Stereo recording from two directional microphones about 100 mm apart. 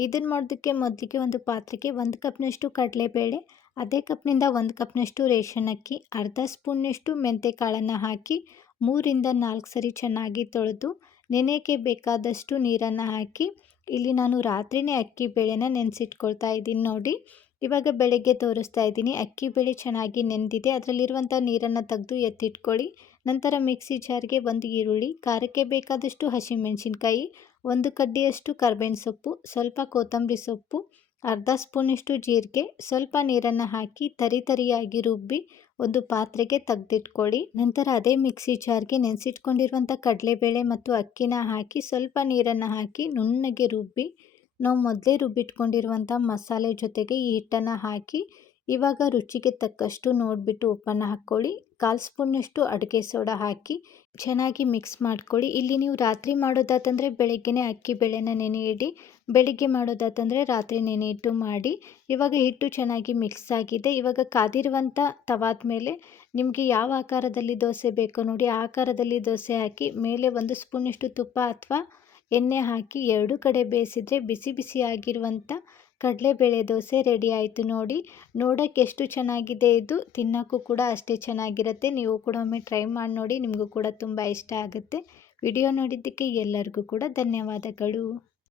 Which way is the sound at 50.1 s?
20° left (ahead or behind).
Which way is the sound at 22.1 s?
30° left (ahead or behind).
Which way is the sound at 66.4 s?
25° left (ahead or behind).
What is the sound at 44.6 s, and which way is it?
A woman's voice, 15° left (ahead or behind).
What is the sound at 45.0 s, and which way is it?
Speech, 30° left (ahead or behind).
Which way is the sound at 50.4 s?
30° left (ahead or behind).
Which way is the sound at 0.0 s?
30° left (ahead or behind).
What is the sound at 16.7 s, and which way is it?
A woman's voice, 20° left (ahead or behind).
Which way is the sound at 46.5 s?
35° left (ahead or behind).